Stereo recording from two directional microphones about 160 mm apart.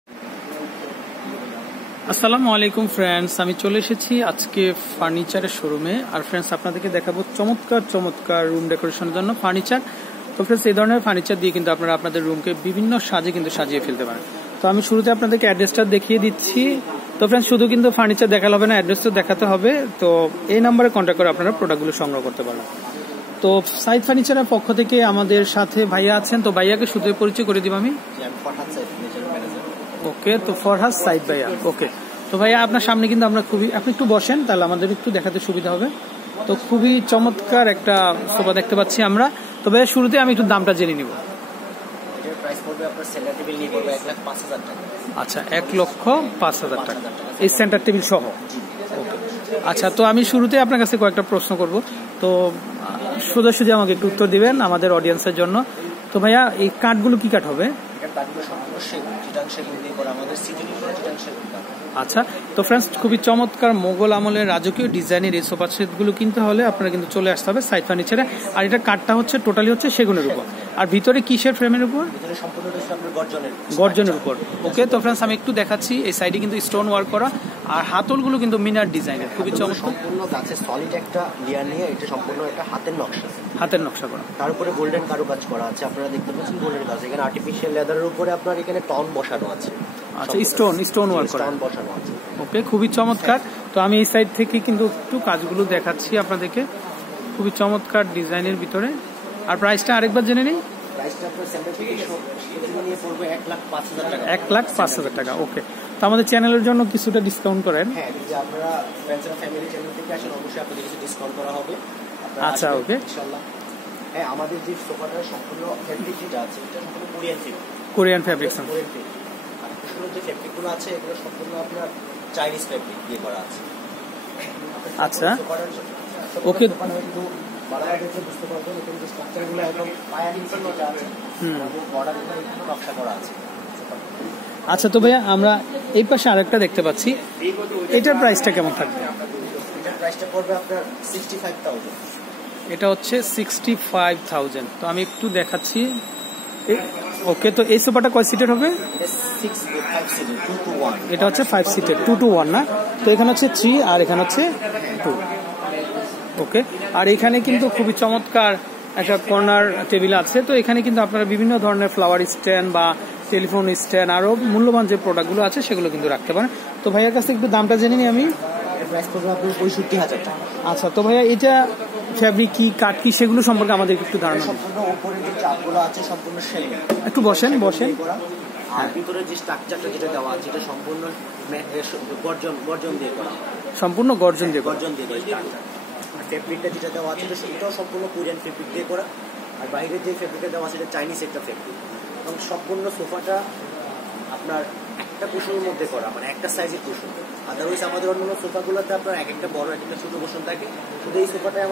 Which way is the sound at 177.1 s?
20° left (ahead or behind).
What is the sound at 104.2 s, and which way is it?
Speech, 10° left (ahead or behind).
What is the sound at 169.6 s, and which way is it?
Speech, 25° right (ahead or behind).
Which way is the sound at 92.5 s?
5° left (ahead or behind).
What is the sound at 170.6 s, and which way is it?
Speech, 25° left (ahead or behind).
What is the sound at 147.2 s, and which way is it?
Speech, 10° left (ahead or behind).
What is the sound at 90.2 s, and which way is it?
Speech, 10° left (ahead or behind).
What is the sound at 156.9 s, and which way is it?
Speech, 20° left (ahead or behind).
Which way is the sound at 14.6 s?
25° left (ahead or behind).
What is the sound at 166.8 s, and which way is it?
Speech, 25° left (ahead or behind).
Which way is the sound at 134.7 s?
25° left (ahead or behind).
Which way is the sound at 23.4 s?
25° left (ahead or behind).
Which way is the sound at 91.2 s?
5° left (ahead or behind).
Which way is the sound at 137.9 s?
20° left (ahead or behind).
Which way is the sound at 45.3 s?
Centre (ahead or behind).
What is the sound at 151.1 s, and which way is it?
Speech, 10° left (ahead or behind).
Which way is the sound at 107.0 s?
30° left (ahead or behind).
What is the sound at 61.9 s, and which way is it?
Speech, 10° left (ahead or behind).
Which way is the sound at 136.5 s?
5° left (ahead or behind).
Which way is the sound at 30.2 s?
10° left (ahead or behind).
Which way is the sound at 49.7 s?
Centre (ahead or behind).